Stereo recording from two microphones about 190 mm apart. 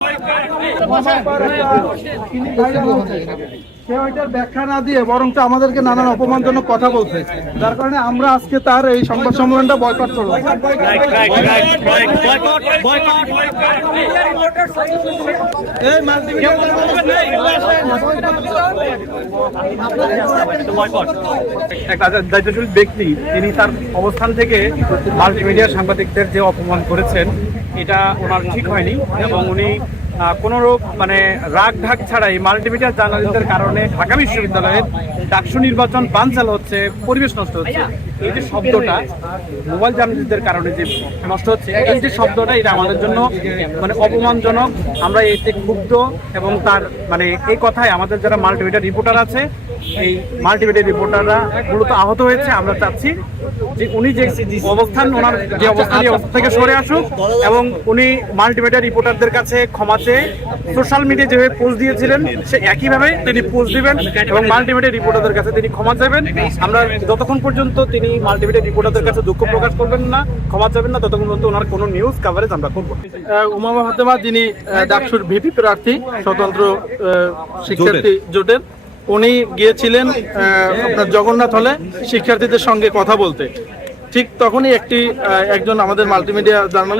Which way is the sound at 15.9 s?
65° right (ahead or behind).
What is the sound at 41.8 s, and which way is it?
Speech, 20° right (ahead or behind).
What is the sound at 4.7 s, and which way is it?
A man's voice, 5° left (ahead or behind).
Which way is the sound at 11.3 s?
60° right (ahead or behind).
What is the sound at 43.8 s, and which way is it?
A man's voice, 20° right (ahead or behind).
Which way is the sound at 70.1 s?
15° right (ahead or behind).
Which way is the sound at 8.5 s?
15° left (ahead or behind).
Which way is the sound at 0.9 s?
40° right (ahead or behind).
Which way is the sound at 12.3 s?
60° left (ahead or behind).